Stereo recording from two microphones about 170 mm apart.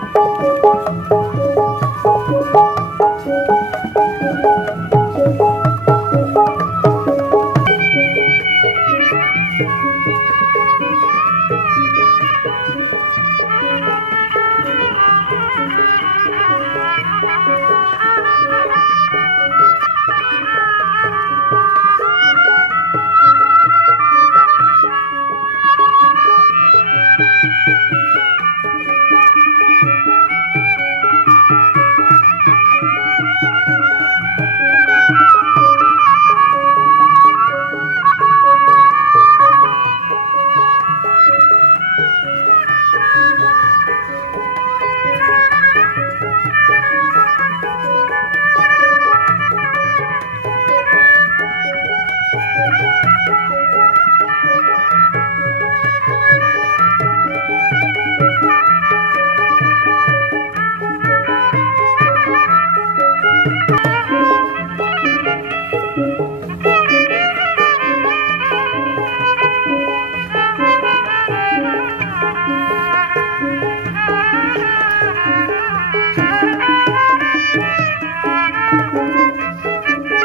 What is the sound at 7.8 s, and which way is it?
Music, 50° right (ahead or behind).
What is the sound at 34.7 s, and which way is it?
Music, 5° right (ahead or behind).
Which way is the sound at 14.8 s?
45° right (ahead or behind).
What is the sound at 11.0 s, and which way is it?
Music, 45° right (ahead or behind).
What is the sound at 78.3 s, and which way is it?
Music, 20° right (ahead or behind).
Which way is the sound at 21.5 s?
20° right (ahead or behind).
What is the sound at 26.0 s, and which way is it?
Music, 50° right (ahead or behind).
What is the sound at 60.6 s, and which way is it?
Music, 80° right.